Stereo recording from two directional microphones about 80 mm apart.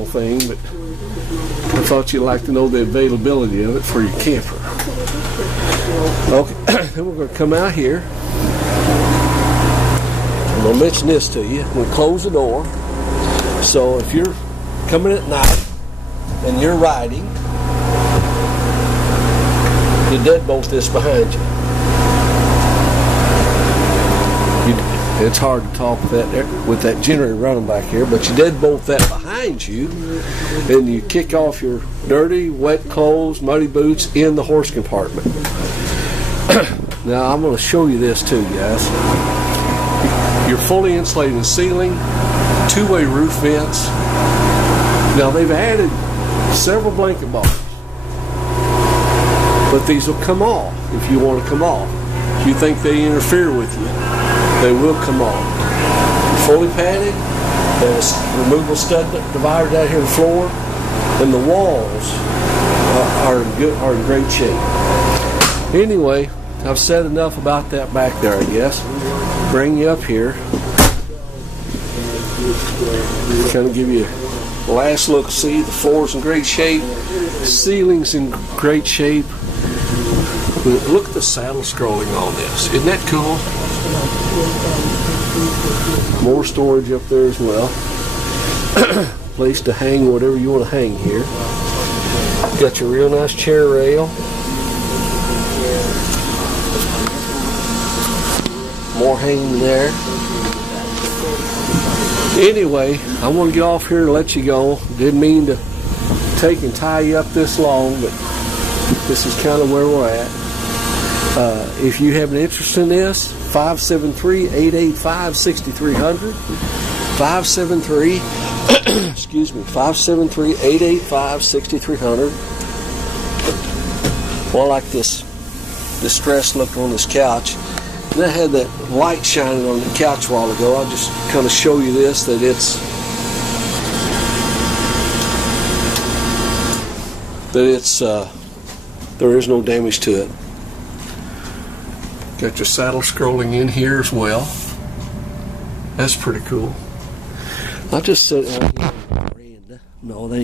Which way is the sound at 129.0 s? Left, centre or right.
Centre.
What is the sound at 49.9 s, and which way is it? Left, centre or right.
Speech, right.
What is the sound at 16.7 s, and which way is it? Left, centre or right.
Speech, centre.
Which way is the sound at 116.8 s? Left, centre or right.
Centre.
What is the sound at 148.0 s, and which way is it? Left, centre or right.
Speech, left.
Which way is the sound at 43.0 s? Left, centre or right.
Centre.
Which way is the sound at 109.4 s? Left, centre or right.
Right.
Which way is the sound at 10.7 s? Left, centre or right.
Centre.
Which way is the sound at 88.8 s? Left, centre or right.
Right.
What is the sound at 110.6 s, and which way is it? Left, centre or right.
Vehicle, centre.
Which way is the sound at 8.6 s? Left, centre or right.
Centre.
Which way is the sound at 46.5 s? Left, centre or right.
Right.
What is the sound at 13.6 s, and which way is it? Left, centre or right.
Speech, left.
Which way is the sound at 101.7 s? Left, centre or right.
Centre.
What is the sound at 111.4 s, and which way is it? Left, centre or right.
Speech, right.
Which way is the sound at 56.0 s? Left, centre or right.
Centre.